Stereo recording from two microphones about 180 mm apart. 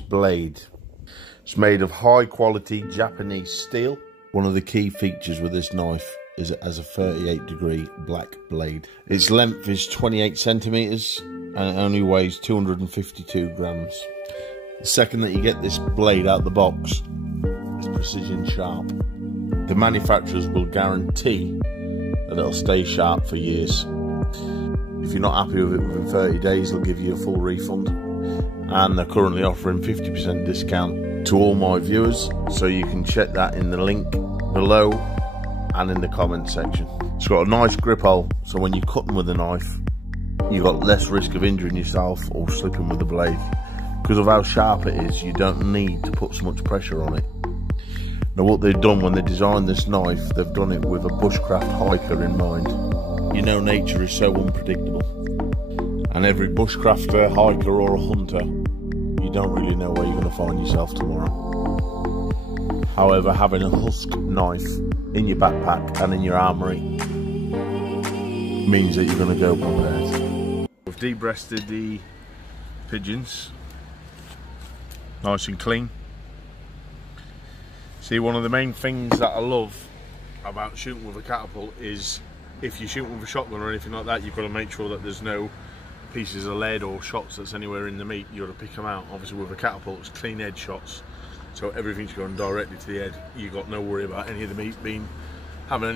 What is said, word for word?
blade. It's made of high quality Japanese steel. One of the key features with this knife is it has a thirty-eight degree black blade. Its length is twenty-eight centimeters and it only weighs two hundred fifty-two grams. The second that you get this blade out the box, it's precision sharp. The manufacturers will guarantee that it'll stay sharp for years. If you're not happy with it within thirty days, they'll give you a full refund. And they're currently offering fifty percent discount to all my viewers, so you can check that in the link below and in the comment section. It's got a nice grip hole, so when you're cutting with a knife, you've got less risk of injuring yourself or slipping with the blade. Because of how sharp it is, you don't need to put so much pressure on it. Now what they've done when they designed this knife, they've done it with a bushcraft hiker in mind. You know, nature is so unpredictable, and every bushcrafter, hiker or a hunter, you don't really know where you're going to find yourself tomorrow. However, having a husk knife in your backpack and in your armoury means that you're going to go prepared. We've de-breasted the pigeons, nice and clean. See, one of the main things that I love about shooting with a catapult is if you're shooting with a shotgun or anything like that, you've got to make sure that there's no pieces of lead or shots that's anywhere in the meat. You've got to pick them out. Obviously with a catapult, it's clean edge shots, so everything's going directly to the head. You've got no worry about any of the meat being having any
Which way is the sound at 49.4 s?
20° right (ahead or behind).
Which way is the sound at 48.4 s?
20° right (ahead or behind).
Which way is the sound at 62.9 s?
35° right (ahead or behind).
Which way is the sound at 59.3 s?
30° right (ahead or behind).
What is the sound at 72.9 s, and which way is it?
Speech, 10° right (ahead or behind).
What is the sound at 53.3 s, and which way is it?
Speech, 45° right (ahead or behind).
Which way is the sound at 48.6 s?
Centre (ahead or behind).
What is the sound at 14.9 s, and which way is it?
Speech, 50° right (ahead or behind).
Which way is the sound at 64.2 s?
20° right (ahead or behind).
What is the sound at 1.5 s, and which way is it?
Speech, 20° right (ahead or behind).